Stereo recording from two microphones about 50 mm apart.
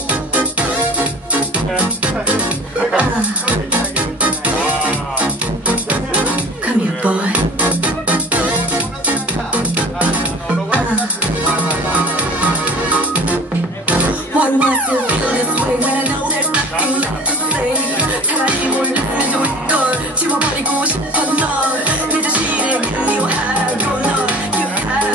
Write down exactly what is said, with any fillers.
Come here, boy. Why do I still feel this way when I know there's nothing left to say? 차라리 몰라도 있던 지워버리고 싶어 널 내 자신에게 미워하고 널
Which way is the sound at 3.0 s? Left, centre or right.
Right.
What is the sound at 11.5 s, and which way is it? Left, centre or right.
Music, right.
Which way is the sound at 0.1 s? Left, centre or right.
Right.